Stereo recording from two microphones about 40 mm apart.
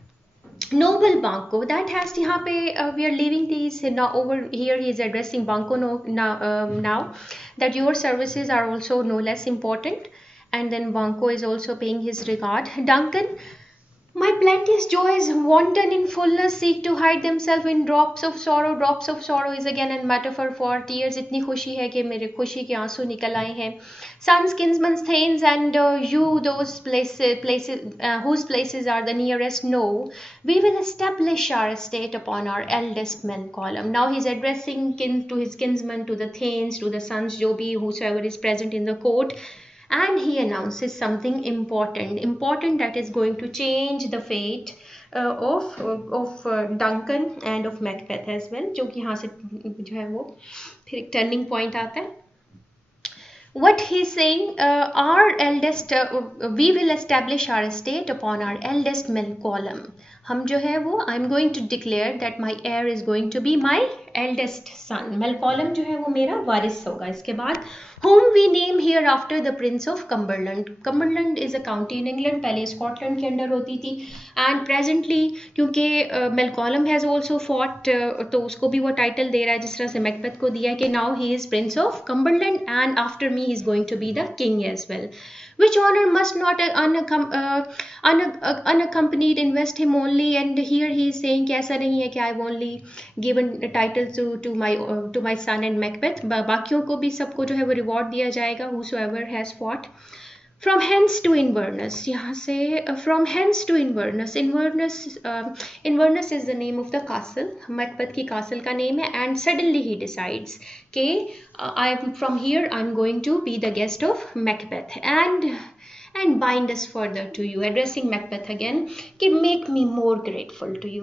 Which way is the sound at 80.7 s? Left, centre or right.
Centre.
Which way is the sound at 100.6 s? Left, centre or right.
Centre.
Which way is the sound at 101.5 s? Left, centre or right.
Centre.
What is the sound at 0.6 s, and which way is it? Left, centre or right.
A woman's voice, centre.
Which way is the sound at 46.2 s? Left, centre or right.
Left.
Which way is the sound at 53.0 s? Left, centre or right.
Centre.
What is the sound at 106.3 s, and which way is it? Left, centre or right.
A woman's voice, left.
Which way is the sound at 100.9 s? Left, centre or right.
Centre.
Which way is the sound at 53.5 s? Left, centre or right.
Centre.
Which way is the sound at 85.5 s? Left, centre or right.
Centre.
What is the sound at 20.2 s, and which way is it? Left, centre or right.
A woman's voice, centre.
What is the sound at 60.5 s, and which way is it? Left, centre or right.
A woman's voice, centre.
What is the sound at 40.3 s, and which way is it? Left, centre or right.
A woman's voice, centre.